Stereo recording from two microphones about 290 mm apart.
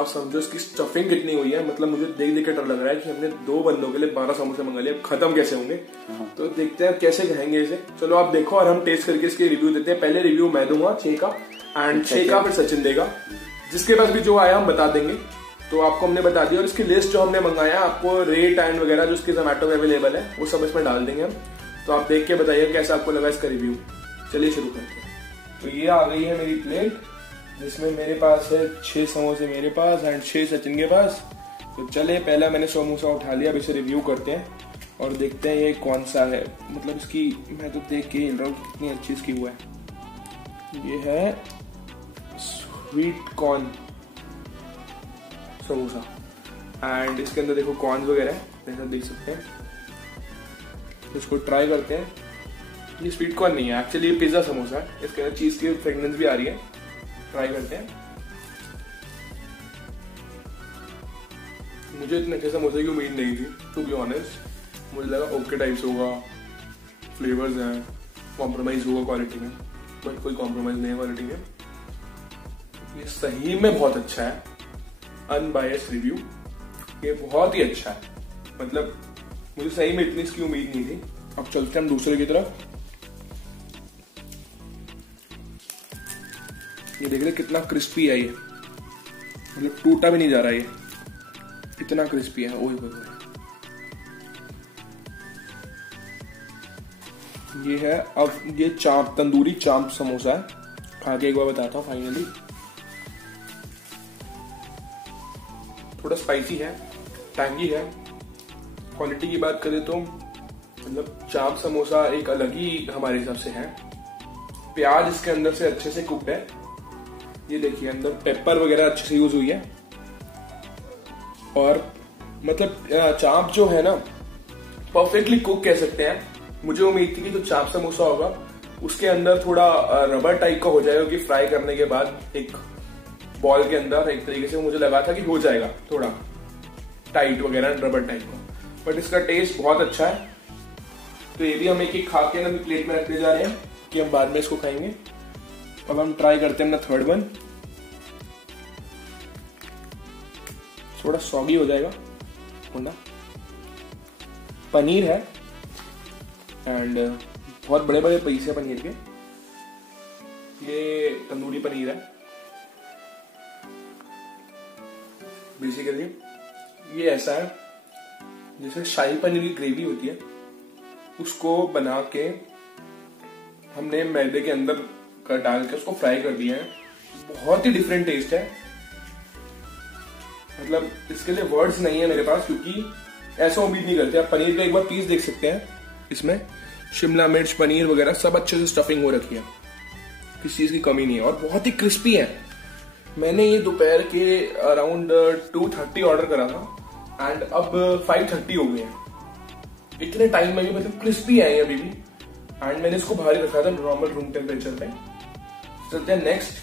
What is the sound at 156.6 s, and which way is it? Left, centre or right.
Speech, centre.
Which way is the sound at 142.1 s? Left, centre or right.
Centre.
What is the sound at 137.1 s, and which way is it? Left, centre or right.
A man's voice, centre.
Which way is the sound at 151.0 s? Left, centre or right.
Centre.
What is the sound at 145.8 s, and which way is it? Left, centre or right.
Speech, left.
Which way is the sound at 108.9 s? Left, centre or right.
Centre.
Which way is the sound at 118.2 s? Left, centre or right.
Left.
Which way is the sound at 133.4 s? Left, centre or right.
Centre.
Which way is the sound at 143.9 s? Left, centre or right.
Centre.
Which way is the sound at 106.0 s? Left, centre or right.
Centre.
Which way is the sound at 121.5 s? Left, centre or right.
Left.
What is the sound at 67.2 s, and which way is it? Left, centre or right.
Speech, centre.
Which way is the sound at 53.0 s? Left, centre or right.
Centre.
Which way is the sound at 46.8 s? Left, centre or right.
Centre.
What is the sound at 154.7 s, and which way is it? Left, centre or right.
Speech, centre.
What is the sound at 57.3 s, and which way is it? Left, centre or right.
Speech, centre.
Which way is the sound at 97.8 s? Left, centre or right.
Left.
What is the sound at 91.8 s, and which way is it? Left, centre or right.
Speech, left.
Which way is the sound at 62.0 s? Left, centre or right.
Centre.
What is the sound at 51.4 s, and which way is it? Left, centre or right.
Speech, left.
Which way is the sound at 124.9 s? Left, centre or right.
Centre.